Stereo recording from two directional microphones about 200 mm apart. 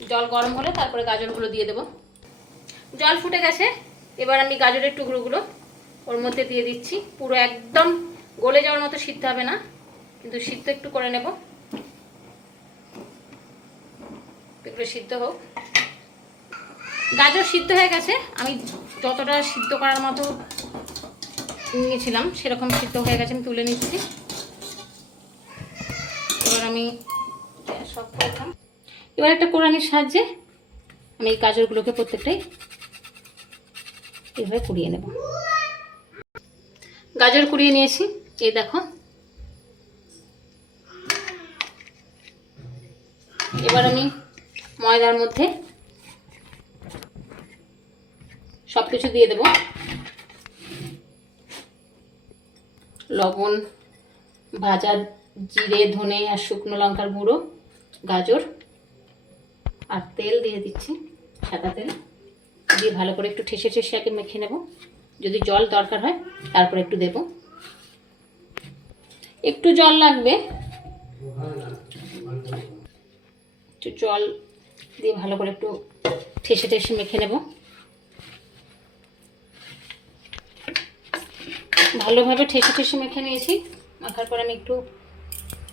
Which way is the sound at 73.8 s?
35° right (ahead or behind).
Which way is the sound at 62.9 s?
30° right (ahead or behind).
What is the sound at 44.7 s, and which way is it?
A woman's voice, 20° right (ahead or behind).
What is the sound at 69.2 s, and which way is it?
A woman's voice, 30° right (ahead or behind).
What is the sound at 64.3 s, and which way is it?
Speech, 30° right (ahead or behind).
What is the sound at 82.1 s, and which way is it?
Speech, 25° right (ahead or behind).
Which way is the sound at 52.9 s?
25° right (ahead or behind).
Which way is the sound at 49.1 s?
30° right (ahead or behind).